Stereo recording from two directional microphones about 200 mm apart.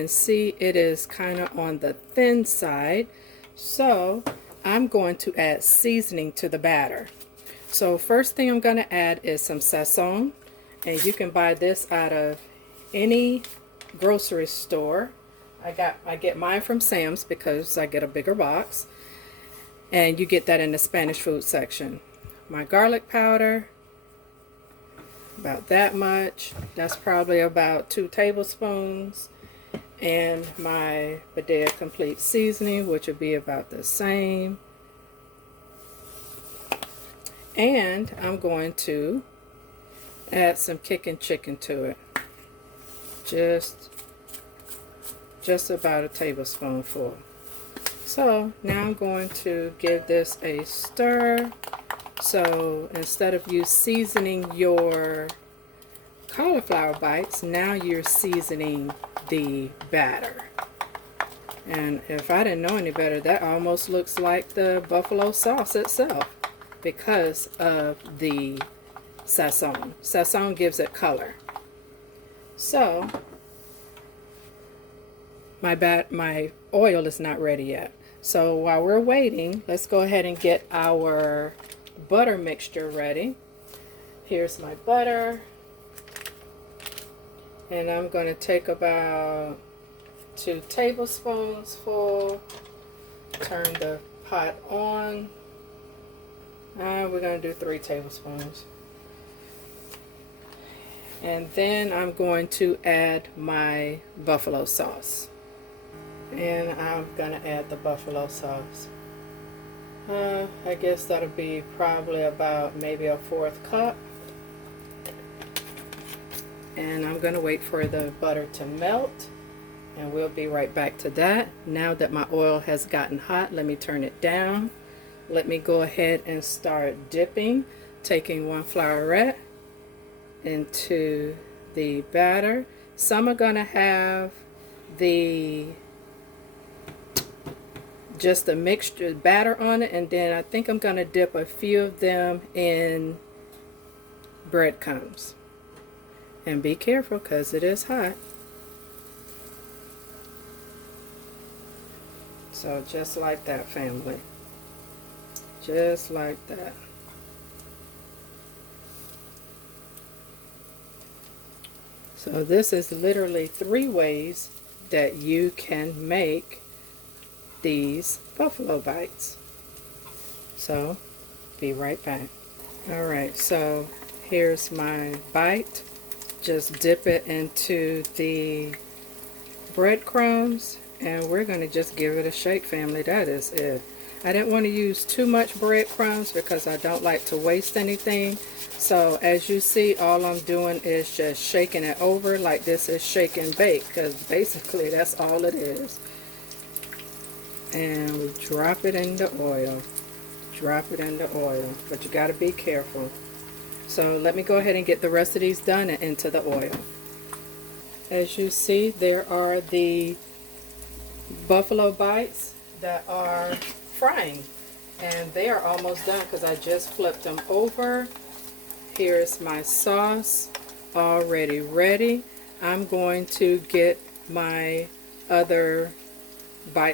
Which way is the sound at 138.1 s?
50° left (ahead or behind).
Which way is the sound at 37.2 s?
55° left (ahead or behind).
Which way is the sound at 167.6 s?
55° left (ahead or behind).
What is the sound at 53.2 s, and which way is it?
Speech, 50° left (ahead or behind).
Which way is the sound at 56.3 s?
50° left (ahead or behind).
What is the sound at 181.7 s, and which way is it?
Speech, 50° left (ahead or behind).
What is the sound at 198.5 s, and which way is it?
Speech, 50° left (ahead or behind).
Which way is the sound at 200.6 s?
50° left (ahead or behind).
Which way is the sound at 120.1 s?
35° left (ahead or behind).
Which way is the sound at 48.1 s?
55° left (ahead or behind).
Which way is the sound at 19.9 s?
50° left (ahead or behind).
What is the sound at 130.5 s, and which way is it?
Speech, 55° left (ahead or behind).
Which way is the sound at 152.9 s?
55° left (ahead or behind).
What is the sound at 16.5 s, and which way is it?
Speech, 50° left (ahead or behind).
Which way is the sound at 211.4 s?
50° left (ahead or behind).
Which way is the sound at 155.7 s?
55° left (ahead or behind).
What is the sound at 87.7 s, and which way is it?
Speech, 40° left (ahead or behind).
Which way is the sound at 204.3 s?
55° left (ahead or behind).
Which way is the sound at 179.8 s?
55° left (ahead or behind).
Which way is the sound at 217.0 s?
55° left (ahead or behind).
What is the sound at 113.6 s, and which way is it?
Speech, 40° left (ahead or behind).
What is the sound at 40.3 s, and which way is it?
Speech, 55° left (ahead or behind).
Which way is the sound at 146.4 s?
50° left (ahead or behind).